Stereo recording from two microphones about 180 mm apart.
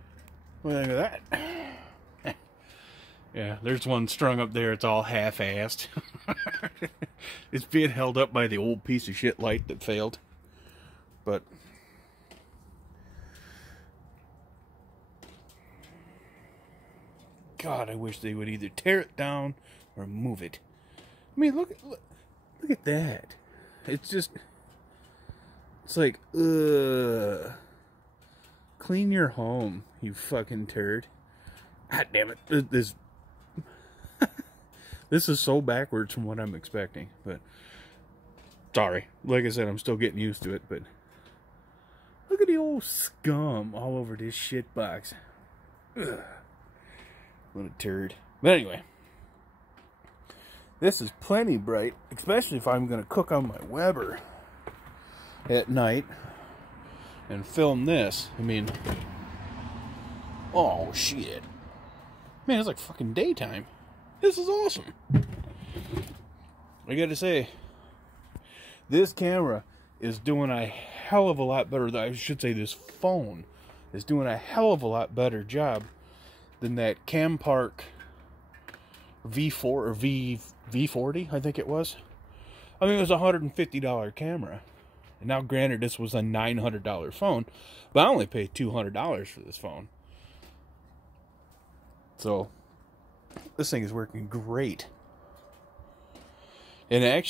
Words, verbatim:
Well, look at that. Yeah, there's one strung up there. It's all half-assed. It's being held up by the old piece of shit light that failed. But God, I wish they would either tear it down or move it. I mean, look, look, look at that. It's just, it's like, ugh. Clean your home, you fucking turd. God damn it. This, this is so backwards from what I'm expecting. But, sorry. Like I said, I'm still getting used to it. But, look at the old scum all over this shit box. Ugh. What a turd. But anyway. This is plenty bright. Especially if I'm going to cook on my Weber at night. And film this. I mean, oh shit, man, it's like fucking daytime. This is awesome. I gotta say, this camera is doing a hell of a lot better. I should say this phone is doing a hell of a lot better job than that Campark V four or V V40, I think it was. I mean, it was a one hundred fifty dollar camera. And now, granted, this was a nine hundred dollar phone, but I only paid two hundred dollars for this phone. So, this thing is working great. And actually,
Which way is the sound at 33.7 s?
15° left (ahead or behind).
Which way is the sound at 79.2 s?
Centre (ahead or behind).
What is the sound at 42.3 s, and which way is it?
Speech, 10° left (ahead or behind).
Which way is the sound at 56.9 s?
Centre (ahead or behind).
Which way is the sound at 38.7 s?
5° left (ahead or behind).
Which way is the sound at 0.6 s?
20° right (ahead or behind).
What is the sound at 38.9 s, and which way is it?
Speech, 5° left (ahead or behind).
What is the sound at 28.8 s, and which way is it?
Speech, 10° left (ahead or behind).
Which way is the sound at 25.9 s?
10° left (ahead or behind).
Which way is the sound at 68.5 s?
10° left (ahead or behind).